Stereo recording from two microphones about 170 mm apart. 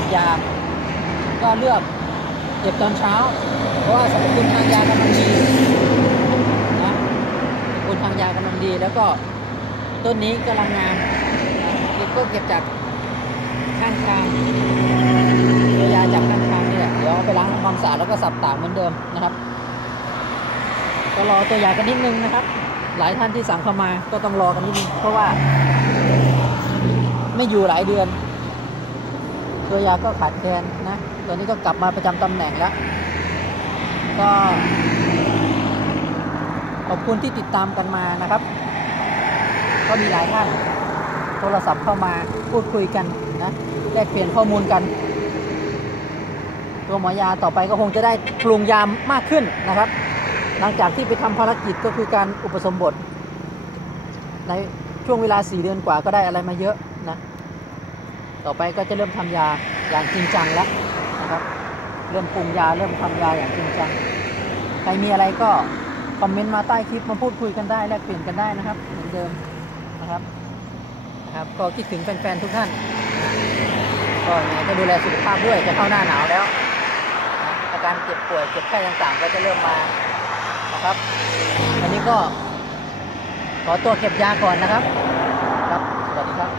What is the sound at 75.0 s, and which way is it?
Speech, 60° left (ahead or behind).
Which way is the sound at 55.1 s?
15° right (ahead or behind).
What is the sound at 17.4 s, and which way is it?
Speech, 35° right (ahead or behind).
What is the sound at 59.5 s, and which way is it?
Speech, 50° left (ahead or behind).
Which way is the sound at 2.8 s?
30° right (ahead or behind).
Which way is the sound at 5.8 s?
40° left (ahead or behind).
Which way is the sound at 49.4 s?
55° left (ahead or behind).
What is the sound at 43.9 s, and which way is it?
Speech, 20° right (ahead or behind).